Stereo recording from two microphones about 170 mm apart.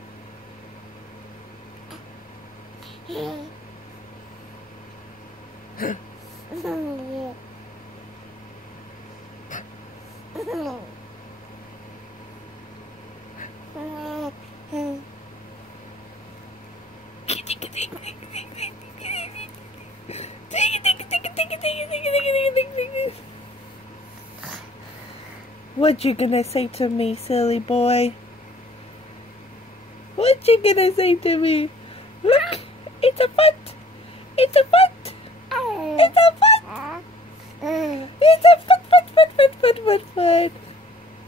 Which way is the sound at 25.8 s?
35° left (ahead or behind).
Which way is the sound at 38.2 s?
35° left (ahead or behind).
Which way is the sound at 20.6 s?
40° left (ahead or behind).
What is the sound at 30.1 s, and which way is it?
Speech, 35° left (ahead or behind).